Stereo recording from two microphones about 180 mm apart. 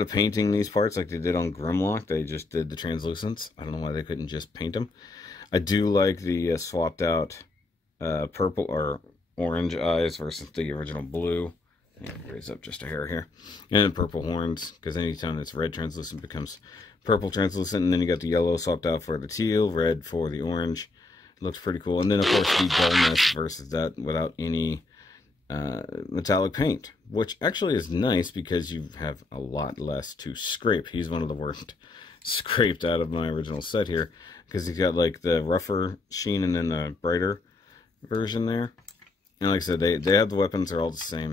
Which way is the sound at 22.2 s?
Centre (ahead or behind).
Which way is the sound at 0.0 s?
20° left (ahead or behind).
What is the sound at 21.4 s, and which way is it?
Speech, 25° left (ahead or behind).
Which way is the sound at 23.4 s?
20° left (ahead or behind).